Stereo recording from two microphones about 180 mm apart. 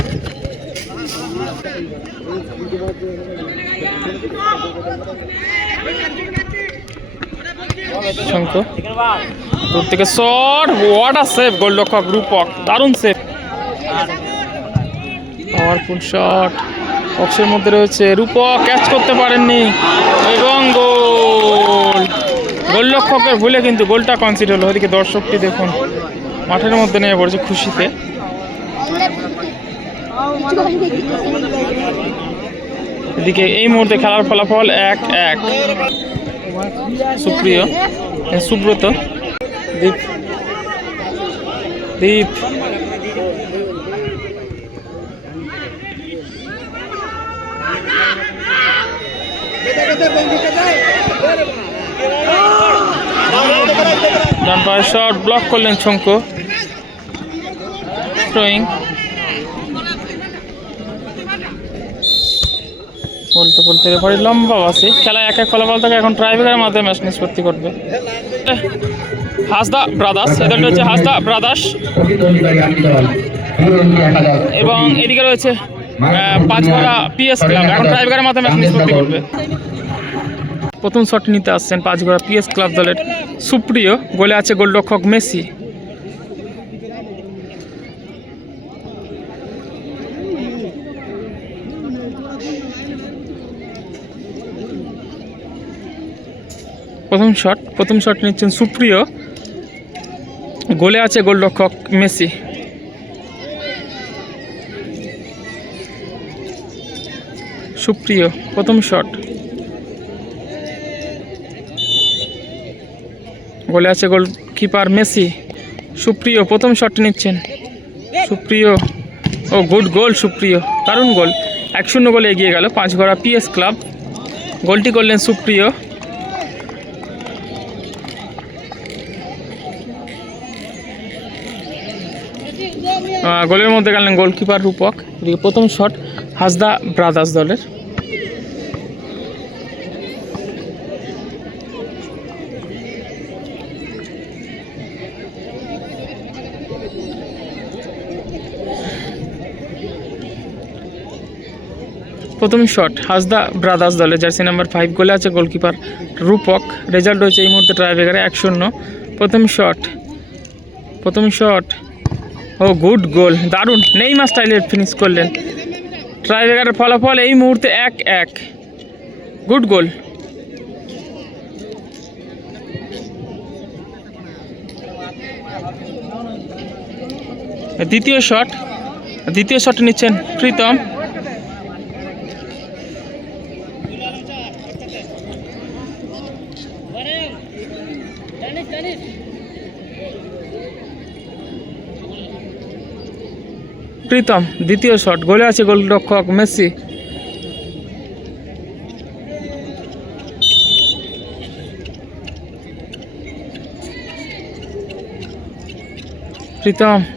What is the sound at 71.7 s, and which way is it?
A man's voice, 35° right (ahead or behind).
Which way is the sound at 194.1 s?
10° left (ahead or behind).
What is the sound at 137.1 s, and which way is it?
Speech, 10° right (ahead or behind).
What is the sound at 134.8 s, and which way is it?
Speech, 35° left (ahead or behind).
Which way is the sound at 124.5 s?
Centre (ahead or behind).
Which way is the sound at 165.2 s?
90° left.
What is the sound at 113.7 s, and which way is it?
Speech, 10° left (ahead or behind).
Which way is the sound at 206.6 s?
10° left (ahead or behind).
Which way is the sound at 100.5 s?
5° left (ahead or behind).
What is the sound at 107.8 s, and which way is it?
Speech, 15° left (ahead or behind).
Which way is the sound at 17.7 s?
5° left (ahead or behind).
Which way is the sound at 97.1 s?
10° left (ahead or behind).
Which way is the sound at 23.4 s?
5° left (ahead or behind).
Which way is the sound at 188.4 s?
65° left (ahead or behind).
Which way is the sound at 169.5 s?
10° left (ahead or behind).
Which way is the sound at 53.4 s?
40° left (ahead or behind).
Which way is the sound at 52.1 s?
60° left (ahead or behind).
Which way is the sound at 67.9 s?
80° left.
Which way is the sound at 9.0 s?
35° left (ahead or behind).